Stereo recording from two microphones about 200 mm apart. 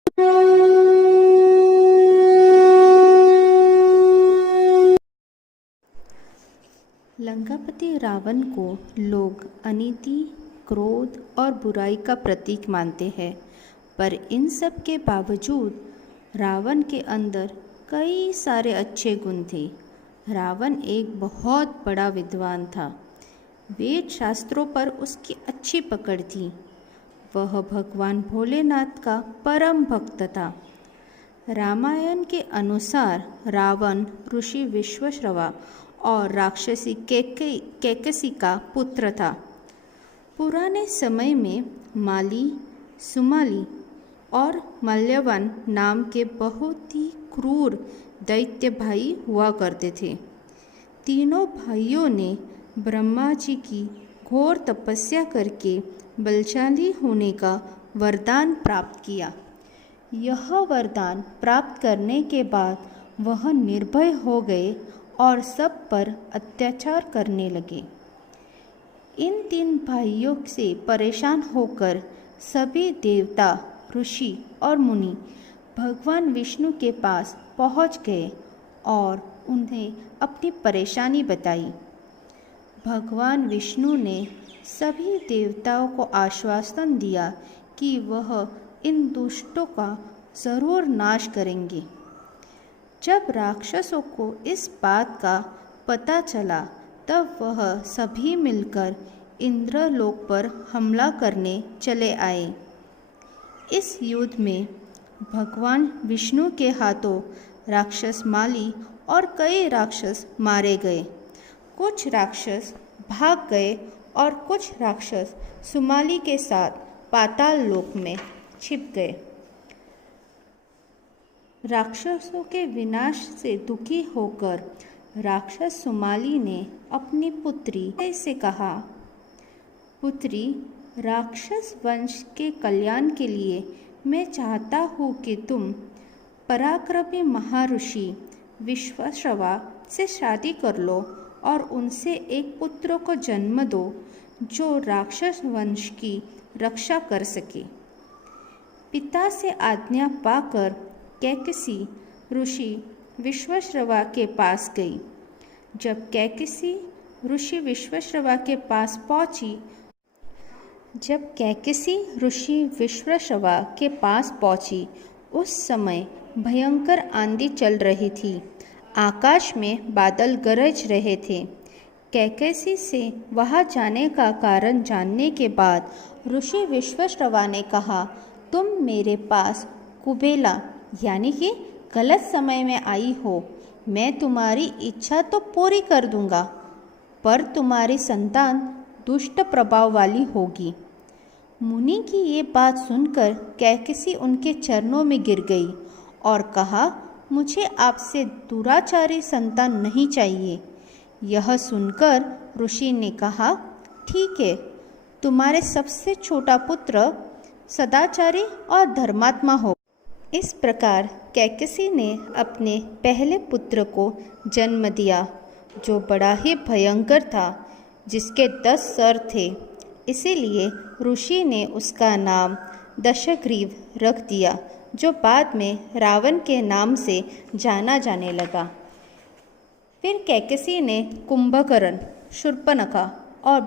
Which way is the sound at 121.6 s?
35° left (ahead or behind).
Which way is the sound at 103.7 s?
50° left (ahead or behind).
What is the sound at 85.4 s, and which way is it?
A woman's voice, 50° left (ahead or behind).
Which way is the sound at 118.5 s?
35° left (ahead or behind).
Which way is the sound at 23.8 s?
50° left (ahead or behind).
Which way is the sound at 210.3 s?
35° left (ahead or behind).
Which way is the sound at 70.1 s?
45° left (ahead or behind).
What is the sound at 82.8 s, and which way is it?
A woman's voice, 50° left (ahead or behind).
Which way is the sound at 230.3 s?
30° left (ahead or behind).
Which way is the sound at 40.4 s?
55° left (ahead or behind).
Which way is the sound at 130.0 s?
40° left (ahead or behind).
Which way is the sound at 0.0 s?
Centre (ahead or behind).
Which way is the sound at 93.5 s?
50° left (ahead or behind).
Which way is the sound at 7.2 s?
45° left (ahead or behind).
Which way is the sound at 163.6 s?
35° left (ahead or behind).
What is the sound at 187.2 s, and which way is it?
A woman's voice, 30° left (ahead or behind).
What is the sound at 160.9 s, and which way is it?
A woman's voice, 35° left (ahead or behind).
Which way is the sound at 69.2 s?
45° left (ahead or behind).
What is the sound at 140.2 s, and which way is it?
A woman's voice, 45° left (ahead or behind).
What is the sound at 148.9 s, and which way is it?
A woman's voice, 45° left (ahead or behind).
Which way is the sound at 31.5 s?
50° left (ahead or behind).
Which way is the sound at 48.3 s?
50° left (ahead or behind).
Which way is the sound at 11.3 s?
45° left (ahead or behind).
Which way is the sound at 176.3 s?
25° left (ahead or behind).